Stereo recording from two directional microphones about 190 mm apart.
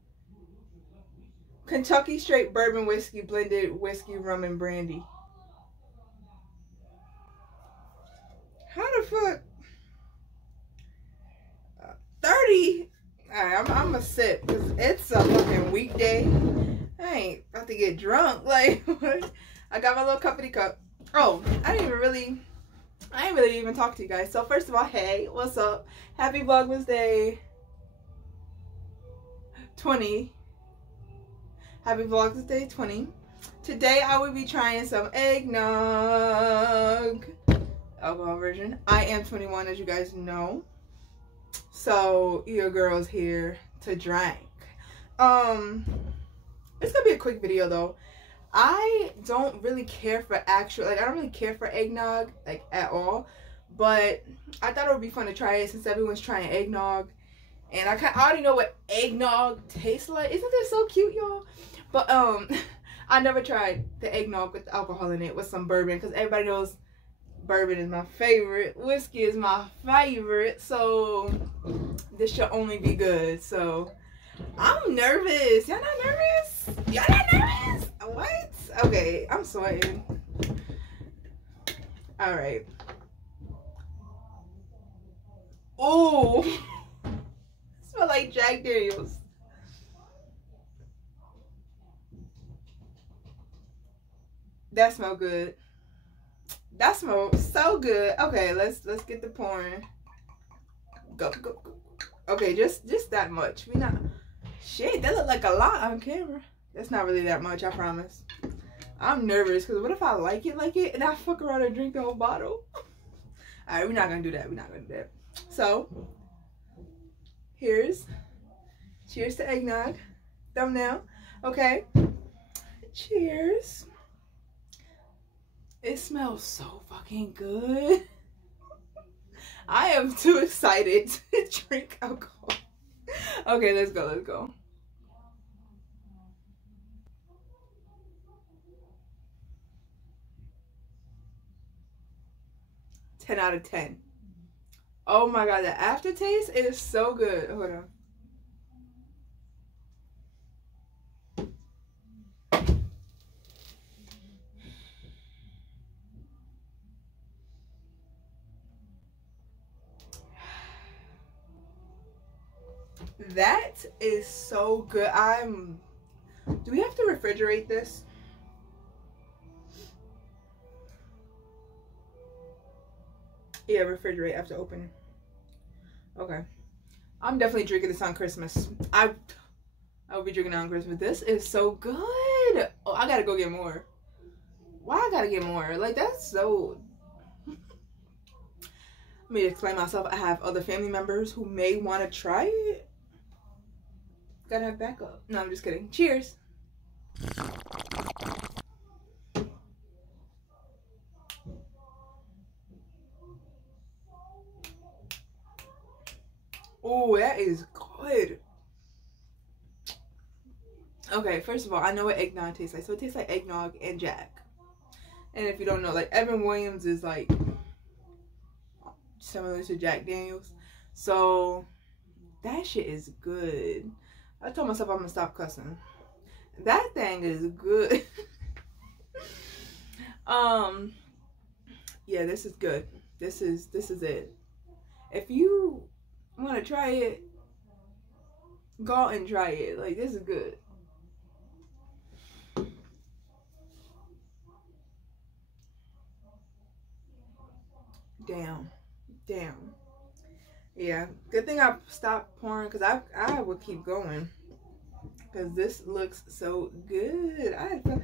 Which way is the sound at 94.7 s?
15° right (ahead or behind).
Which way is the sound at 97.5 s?
20° right (ahead or behind).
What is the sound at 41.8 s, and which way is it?
A woman's voice, 15° right (ahead or behind).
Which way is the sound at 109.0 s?
20° right (ahead or behind).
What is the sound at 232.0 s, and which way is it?
Speech, 20° right (ahead or behind).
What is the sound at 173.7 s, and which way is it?
Speech, 20° right (ahead or behind).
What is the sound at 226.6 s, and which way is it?
A woman's voice, 20° right (ahead or behind).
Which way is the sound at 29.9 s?
15° right (ahead or behind).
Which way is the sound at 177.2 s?
20° right (ahead or behind).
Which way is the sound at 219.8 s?
20° right (ahead or behind).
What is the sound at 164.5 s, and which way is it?
A woman's voice, 15° right (ahead or behind).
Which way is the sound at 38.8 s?
20° right (ahead or behind).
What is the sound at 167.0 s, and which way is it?
Speech, 20° right (ahead or behind).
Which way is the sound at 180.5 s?
25° right (ahead or behind).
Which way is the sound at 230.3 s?
15° right (ahead or behind).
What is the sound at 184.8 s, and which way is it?
A woman's voice, 15° right (ahead or behind).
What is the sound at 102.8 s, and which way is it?
Speech, 20° right (ahead or behind).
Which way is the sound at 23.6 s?
20° right (ahead or behind).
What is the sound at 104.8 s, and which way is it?
Speech, 20° right (ahead or behind).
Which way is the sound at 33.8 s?
20° right (ahead or behind).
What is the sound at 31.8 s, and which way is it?
Speech, 15° right (ahead or behind).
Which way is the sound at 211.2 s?
20° right (ahead or behind).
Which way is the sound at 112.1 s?
25° right (ahead or behind).